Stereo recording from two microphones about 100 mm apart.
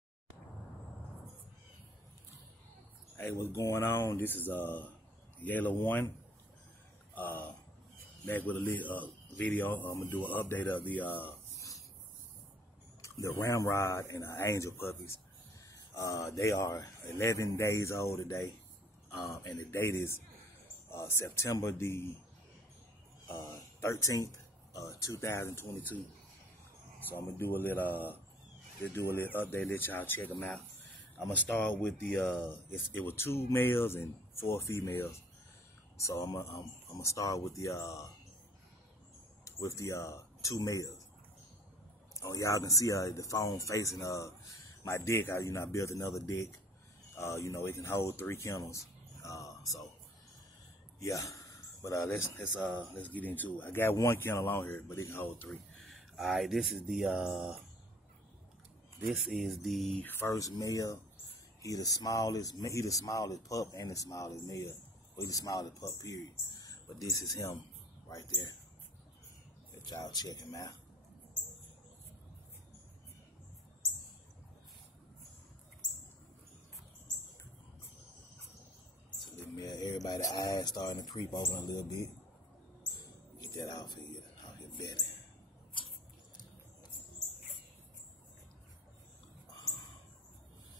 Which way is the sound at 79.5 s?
45° left (ahead or behind).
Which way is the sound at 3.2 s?
20° left (ahead or behind).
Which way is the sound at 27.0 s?
20° left (ahead or behind).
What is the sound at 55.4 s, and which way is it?
Speech, centre (ahead or behind).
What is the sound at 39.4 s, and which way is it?
Speech, 30° left (ahead or behind).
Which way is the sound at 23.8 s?
30° left (ahead or behind).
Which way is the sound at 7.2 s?
20° left (ahead or behind).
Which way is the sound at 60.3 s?
35° left (ahead or behind).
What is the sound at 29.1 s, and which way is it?
Speech, 20° left (ahead or behind).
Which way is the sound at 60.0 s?
20° left (ahead or behind).